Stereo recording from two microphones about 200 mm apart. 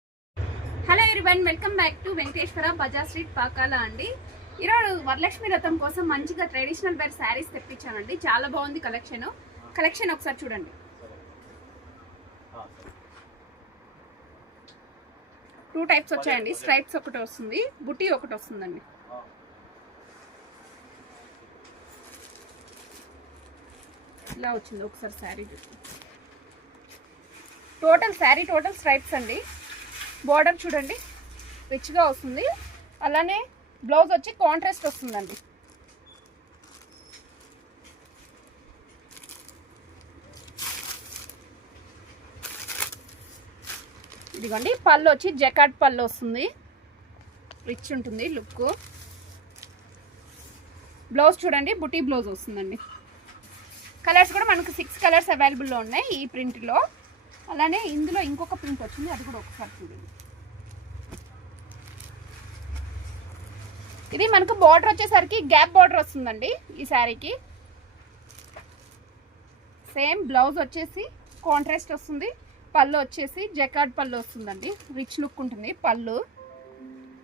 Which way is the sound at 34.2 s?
25° right (ahead or behind).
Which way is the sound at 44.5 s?
30° right (ahead or behind).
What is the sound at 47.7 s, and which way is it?
A woman's voice, 40° right (ahead or behind).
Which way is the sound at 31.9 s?
20° right (ahead or behind).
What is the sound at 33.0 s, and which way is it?
A woman's voice, 30° right (ahead or behind).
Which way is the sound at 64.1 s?
25° right (ahead or behind).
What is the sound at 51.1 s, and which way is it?
A woman's voice, 30° right (ahead or behind).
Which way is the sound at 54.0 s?
45° right (ahead or behind).